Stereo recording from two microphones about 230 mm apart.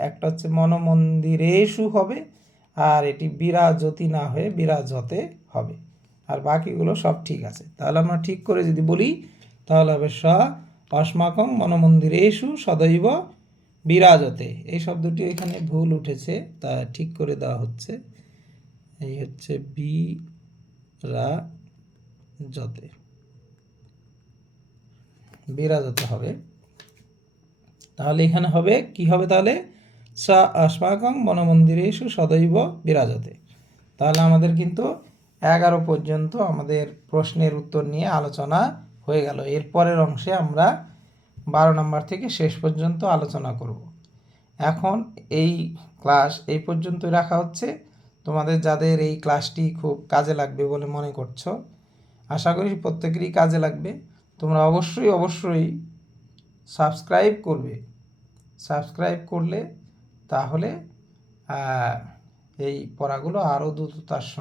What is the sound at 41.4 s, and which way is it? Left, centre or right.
Speech, centre.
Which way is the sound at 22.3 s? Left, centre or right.
Right.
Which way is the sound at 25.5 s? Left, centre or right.
Centre.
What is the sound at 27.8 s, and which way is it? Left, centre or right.
Speech, centre.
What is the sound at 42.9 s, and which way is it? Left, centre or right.
Speech, centre.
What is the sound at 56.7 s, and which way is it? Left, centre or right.
Speech, centre.